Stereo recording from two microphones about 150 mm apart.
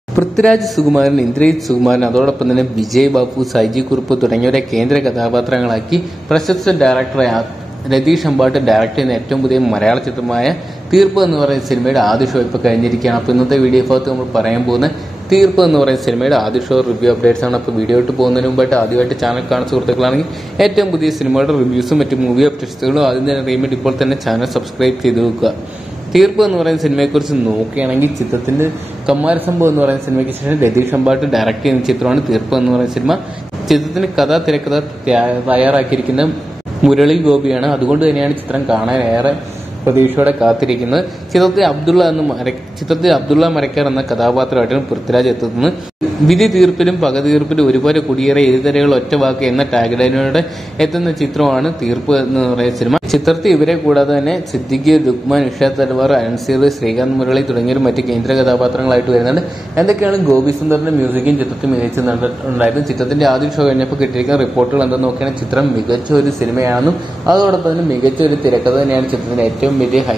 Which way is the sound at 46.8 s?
Centre (ahead or behind).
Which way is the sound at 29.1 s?
10° right (ahead or behind).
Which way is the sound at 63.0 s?
Centre (ahead or behind).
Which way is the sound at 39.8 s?
15° right (ahead or behind).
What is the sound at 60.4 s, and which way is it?
A man's voice, 15° right (ahead or behind).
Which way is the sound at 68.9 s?
5° right (ahead or behind).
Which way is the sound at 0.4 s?
Centre (ahead or behind).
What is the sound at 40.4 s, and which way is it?
A man's voice, 5° right (ahead or behind).